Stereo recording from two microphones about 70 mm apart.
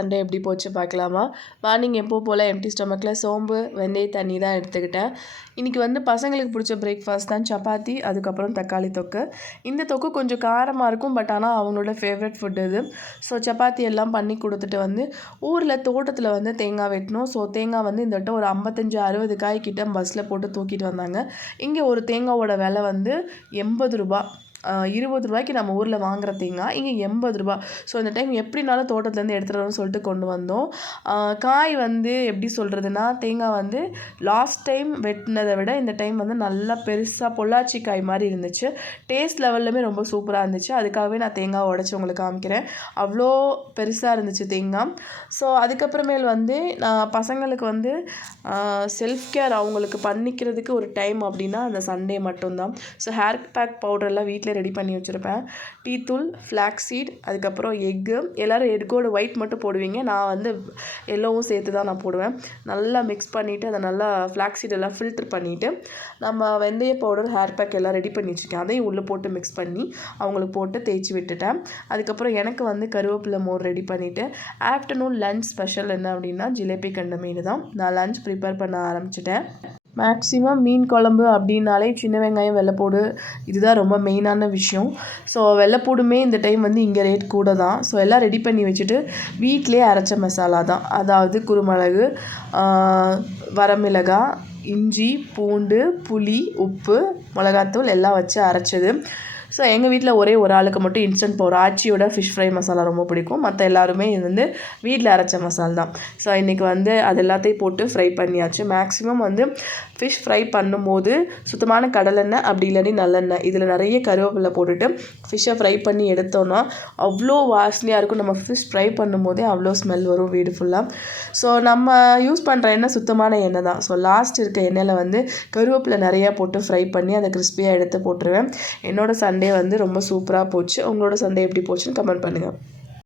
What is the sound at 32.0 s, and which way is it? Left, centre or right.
Speech, left.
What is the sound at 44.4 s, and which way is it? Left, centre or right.
A woman's voice, left.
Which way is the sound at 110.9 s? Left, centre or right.
Left.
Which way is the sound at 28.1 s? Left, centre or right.
Left.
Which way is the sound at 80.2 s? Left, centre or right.
Left.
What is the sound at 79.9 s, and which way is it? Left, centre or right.
Speech, left.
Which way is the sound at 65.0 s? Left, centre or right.
Left.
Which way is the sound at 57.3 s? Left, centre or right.
Left.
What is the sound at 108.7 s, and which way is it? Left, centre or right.
Speech, left.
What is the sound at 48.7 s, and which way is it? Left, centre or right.
Speech, centre.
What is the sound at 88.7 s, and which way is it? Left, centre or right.
Speech, left.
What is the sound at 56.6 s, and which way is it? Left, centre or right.
A woman's voice, left.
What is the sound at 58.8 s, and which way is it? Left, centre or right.
Speech, centre.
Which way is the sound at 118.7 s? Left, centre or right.
Left.